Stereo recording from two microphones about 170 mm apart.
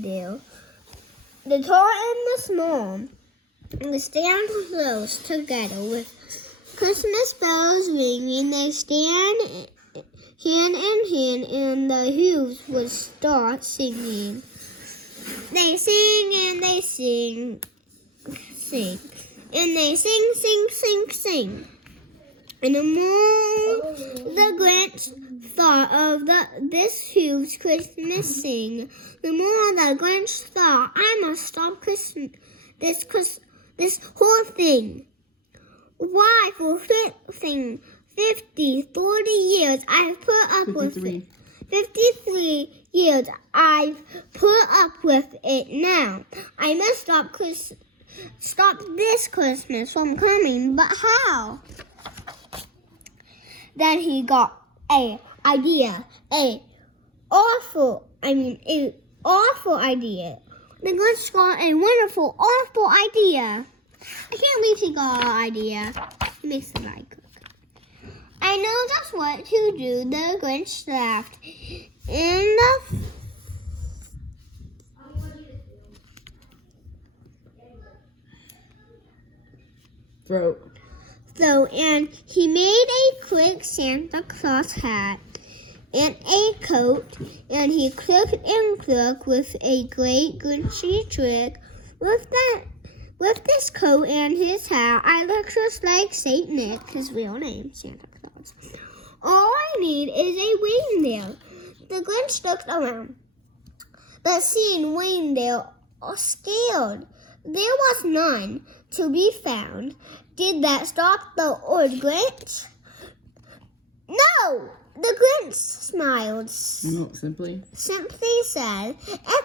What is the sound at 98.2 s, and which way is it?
A child's voice, 55° right (ahead or behind).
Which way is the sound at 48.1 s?
60° right (ahead or behind).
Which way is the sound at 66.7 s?
50° right (ahead or behind).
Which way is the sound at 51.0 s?
40° right (ahead or behind).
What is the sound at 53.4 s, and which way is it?
A child's voice, 55° right (ahead or behind).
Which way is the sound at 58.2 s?
60° right (ahead or behind).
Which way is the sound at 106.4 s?
25° right (ahead or behind).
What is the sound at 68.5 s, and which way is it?
A child's voice, 60° right (ahead or behind).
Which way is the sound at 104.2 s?
25° right (ahead or behind).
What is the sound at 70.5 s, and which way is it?
A child's voice, 55° right (ahead or behind).